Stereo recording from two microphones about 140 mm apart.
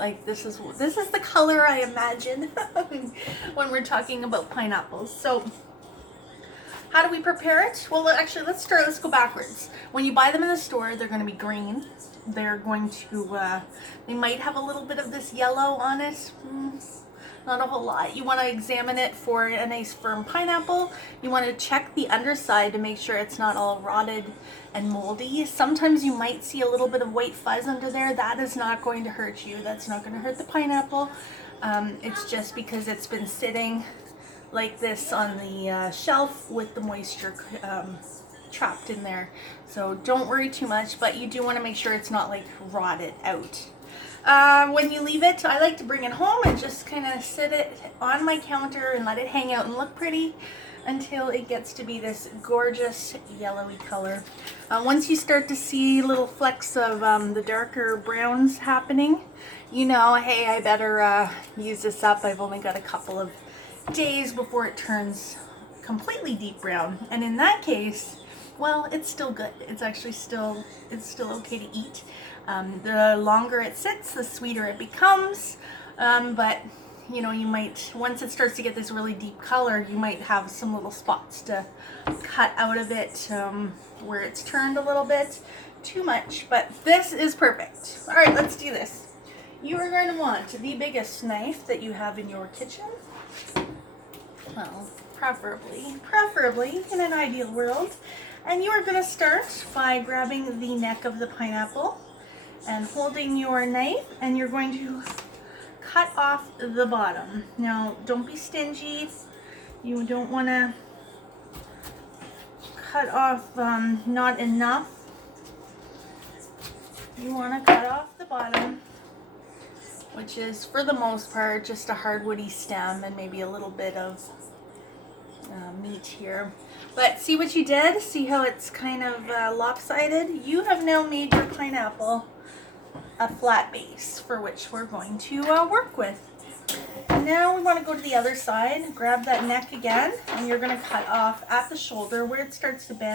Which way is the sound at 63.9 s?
25° left (ahead or behind).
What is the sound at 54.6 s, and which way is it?
A woman's voice, 20° left (ahead or behind).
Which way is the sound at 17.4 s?
25° left (ahead or behind).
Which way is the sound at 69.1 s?
25° left (ahead or behind).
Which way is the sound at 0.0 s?
25° left (ahead or behind).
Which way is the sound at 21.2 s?
25° left (ahead or behind).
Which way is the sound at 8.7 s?
25° left (ahead or behind).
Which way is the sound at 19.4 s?
25° left (ahead or behind).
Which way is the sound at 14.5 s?
30° left (ahead or behind).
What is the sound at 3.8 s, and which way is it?
A woman's voice, 30° left (ahead or behind).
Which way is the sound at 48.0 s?
25° left (ahead or behind).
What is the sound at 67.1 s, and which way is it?
A woman's voice, 25° left (ahead or behind).